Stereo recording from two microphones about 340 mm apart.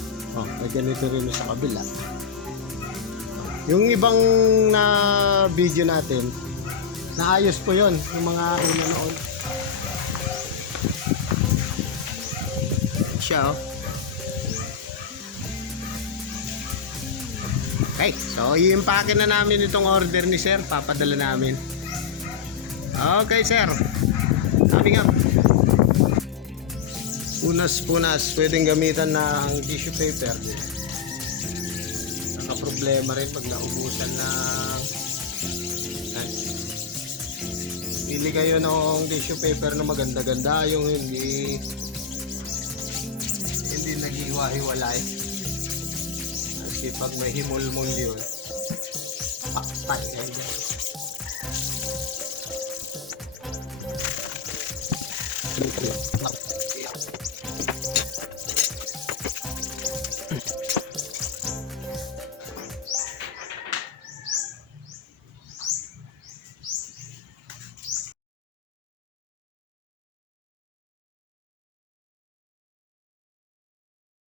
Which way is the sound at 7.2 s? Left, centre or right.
Right.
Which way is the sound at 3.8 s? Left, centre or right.
Right.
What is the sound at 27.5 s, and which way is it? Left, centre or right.
Speech, right.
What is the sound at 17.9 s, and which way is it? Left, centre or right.
Speech, right.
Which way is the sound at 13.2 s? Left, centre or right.
Right.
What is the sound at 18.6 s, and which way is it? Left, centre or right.
Speech, right.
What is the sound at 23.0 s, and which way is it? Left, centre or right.
Speech, right.